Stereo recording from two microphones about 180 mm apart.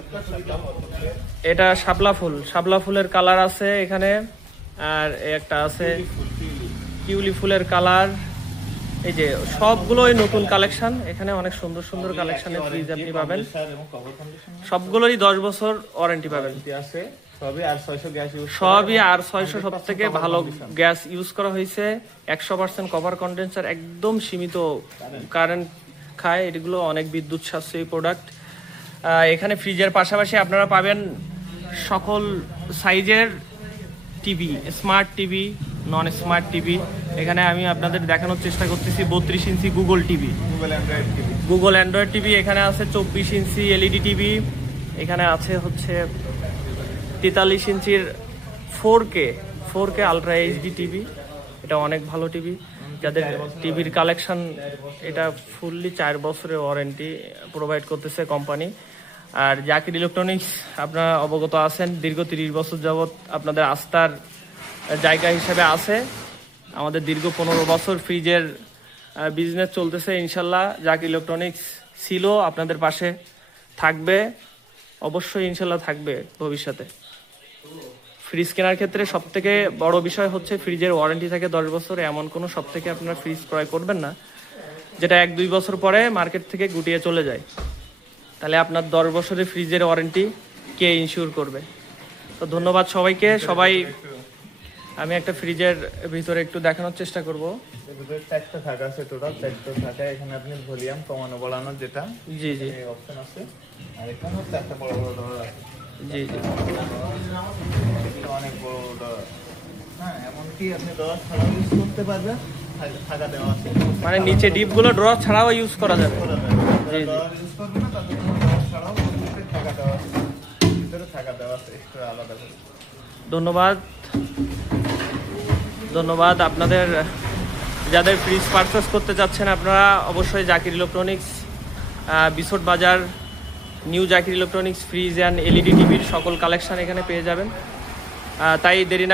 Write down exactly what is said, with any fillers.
এটা শাপলা ফুল, শাপলা ফুলের কালার আছে এখানে, আর একটা আছে কিউলি ফুলের কালার। এই যে সবগুলোই নতুন কালেকশন, এখানে অনেক সুন্দর সুন্দর কালেকশনের ফ্রিজ আপনি পাবেন, সবগুলোরই দশ বছর ওয়ারেন্টি পাবেন। সবই আর ছয়শো সব থেকে ভালো গ্যাস ইউজ করা হয়েছে, একশো পার্সেন্ট কভার কন্ডেন্সার, একদম সীমিত কারেন্ট খায়, এগুলো অনেক বিদ্যুৎ সাশ্রয়ী প্রোডাক্ট। এখানে ফ্রিজের পাশাপাশি আপনারা পাবেন সকল সাইজের টিভি, স্মার্ট টিভি, নন স্মার্ট টিভি। এখানে আমি আপনাদের দেখানোর চেষ্টা করতেছি বত্রিশ ইঞ্চি Google TV, Google Android TV. এখানে আছে চব্বিশ ইঞ্চি এলইডি টিভি, এখানে আছে হচ্ছে তেতাল্লিশ ইঞ্চির ফোর কে ফোর কে আলট্রা এইচডি টিভি, এটা অনেক ভালো টিভি। যাদের টিভির কালেকশন, এটা ফুললি চার বছরের ওয়ারেন্টি প্রোভাইড করতেছে কোম্পানি। আর জাকির ইলেকট্রনিক্স আপনারা অবগত আছেন, দীর্ঘ তিরিশ বছর যাবৎ আপনাদের আস্থার জায়গা হিসেবে আছে। আমাদের দীর্ঘ পনেরো বছর ফ্রিজের বিজনেস চলতেছে ইনশাল্লাহ। জাকির ইলেকট্রনিক্স ছিল, আপনাদের পাশে থাকবে, অবশ্যই ইনশাল্লাহ থাকবে ভবিষ্যতে। ফ্রিজ কেনার ক্ষেত্রে সব থেকে বড় বিষয় হচ্ছে ফ্রিজের ওয়ারেন্টি থাকে দশ বছর। এমন কোনো সব থেকে আপনারা ফ্রিজ ক্রয় করবেন না যেটা এক দুই বছর পরে মার্কেট থেকে গুটিয়ে চলে যায়, তাহলে আপনার দশ বছরের ফ্রিজের ওয়ারেন্টি কে ইনশিওর করবে? তো ধন্যবাদ সবাইকে। সবাই আমি একটা ফ্রিজের ভিতরে একটু দেখানোর চেষ্টা করব। চারটা থাকা আছে টোটাল, চারটা থাকা। এখানে আপনি ভলিউম কমানো বাড়ানোর যেটা জি জি অপশন আছে, আর এখানে চারটা বড় বড় ডোর আছে। জি জি অনেক বড় ডোর, হ্যাঁ, এমনকি আপনি ডোর ছাড়াও ইউজ করতে পারবেন, থাকা দেওয়া আছে, মানে নিচে ডিপগুলো ডোর ছাড়াও ইউজ করা যাবে। জি জি ডোর ইউজ করবেন না, তাহলে ডোর ছাড়াও নিচে থাকা দেওয়া আছে, ভিতরে থাকা দেওয়া আছে এক্সট্রা আলাদা করে। ধন্যবাদ ধন্যবাদ আপনাদের। যাদের ফ্রিজ পারচেস করতে চাচ্ছেন আপনারা অবশ্যই জাকির ইলেকট্রনিক্স, বিশট বাজার, new Zakir electronics fridge and LED টিভির সকল কালেকশন এখানে পেয়ে যাবেন। তাই দেরি না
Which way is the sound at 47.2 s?
10° right (ahead or behind).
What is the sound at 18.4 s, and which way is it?
Speech, 5° right (ahead or behind).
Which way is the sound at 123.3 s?
5° left (ahead or behind).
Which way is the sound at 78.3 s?
5° right (ahead or behind).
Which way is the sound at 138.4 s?
Centre (ahead or behind).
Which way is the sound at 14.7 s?
Centre (ahead or behind).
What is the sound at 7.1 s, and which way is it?
A man's voice, 5° left (ahead or behind).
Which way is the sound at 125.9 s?
Centre (ahead or behind).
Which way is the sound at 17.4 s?
20° left (ahead or behind).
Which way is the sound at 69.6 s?
5° right (ahead or behind).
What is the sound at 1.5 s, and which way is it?
A man's voice, 5° left (ahead or behind).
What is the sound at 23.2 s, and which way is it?
Speech, 5° right (ahead or behind).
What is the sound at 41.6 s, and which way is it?
Speech, 10° right (ahead or behind).